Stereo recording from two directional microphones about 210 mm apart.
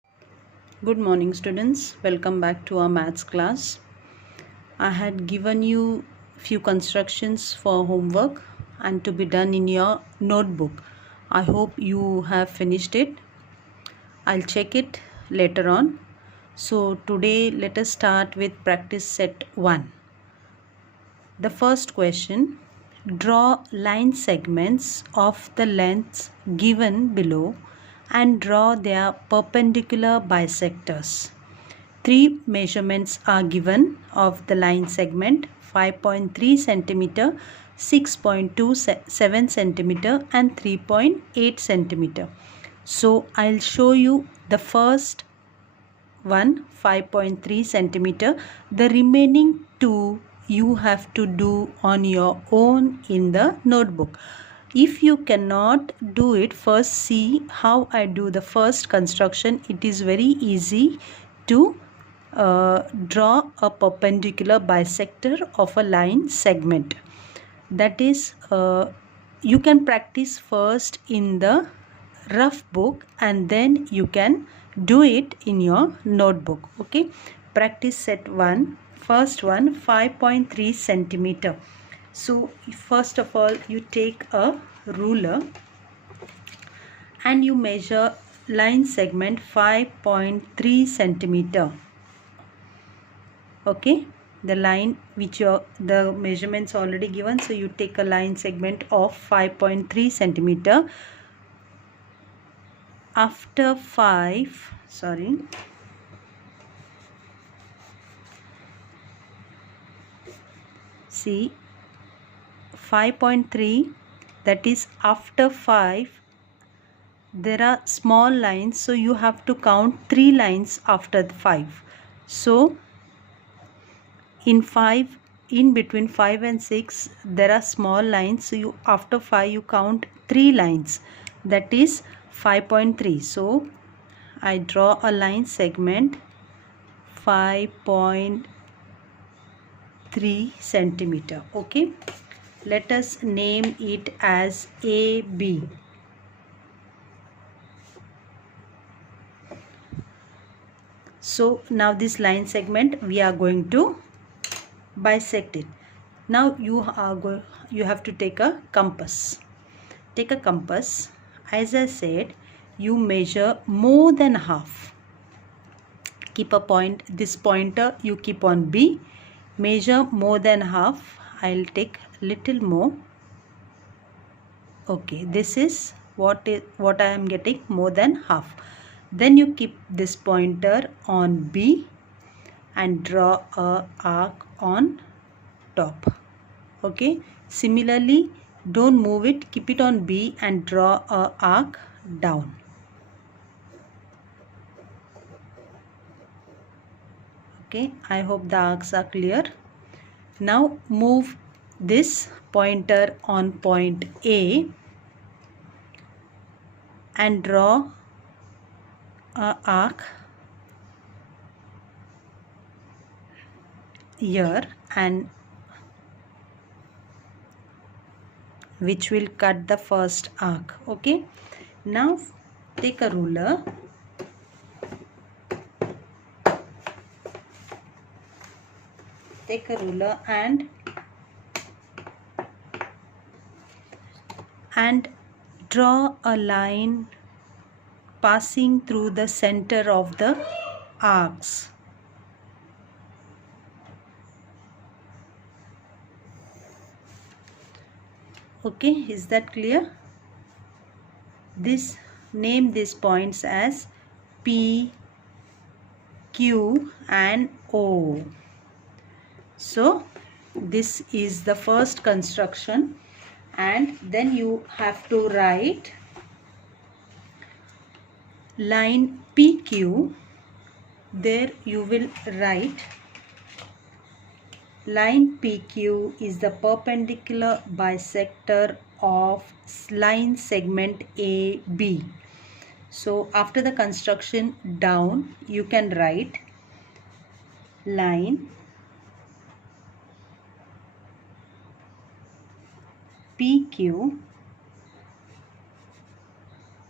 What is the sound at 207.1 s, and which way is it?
Speech, 60° right (ahead or behind).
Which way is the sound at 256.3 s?
50° right (ahead or behind).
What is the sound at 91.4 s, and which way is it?
Speech, 60° right (ahead or behind).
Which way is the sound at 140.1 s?
60° right (ahead or behind).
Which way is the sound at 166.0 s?
60° right (ahead or behind).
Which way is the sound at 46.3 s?
60° right (ahead or behind).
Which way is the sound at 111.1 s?
60° right (ahead or behind).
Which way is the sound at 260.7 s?
55° right (ahead or behind).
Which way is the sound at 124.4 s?
60° right (ahead or behind).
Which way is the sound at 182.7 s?
55° right (ahead or behind).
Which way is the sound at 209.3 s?
55° right (ahead or behind).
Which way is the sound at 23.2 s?
55° right (ahead or behind).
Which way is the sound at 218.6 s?
60° right (ahead or behind).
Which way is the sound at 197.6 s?
55° right (ahead or behind).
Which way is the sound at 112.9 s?
60° right (ahead or behind).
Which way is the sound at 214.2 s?
60° right (ahead or behind).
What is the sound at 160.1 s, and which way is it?
Speech, 60° right (ahead or behind).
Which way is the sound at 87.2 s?
55° right (ahead or behind).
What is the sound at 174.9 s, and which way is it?
Speech, 60° right (ahead or behind).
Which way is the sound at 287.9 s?
35° right (ahead or behind).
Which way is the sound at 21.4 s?
60° right (ahead or behind).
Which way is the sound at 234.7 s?
60° right (ahead or behind).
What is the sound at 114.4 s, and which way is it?
Speech, 60° right (ahead or behind).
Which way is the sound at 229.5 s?
50° right (ahead or behind).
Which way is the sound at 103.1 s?
60° right (ahead or behind).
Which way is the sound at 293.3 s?
35° right (ahead or behind).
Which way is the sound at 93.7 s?
60° right (ahead or behind).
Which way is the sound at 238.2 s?
55° right (ahead or behind).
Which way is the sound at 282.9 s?
45° right (ahead or behind).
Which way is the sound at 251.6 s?
50° right (ahead or behind).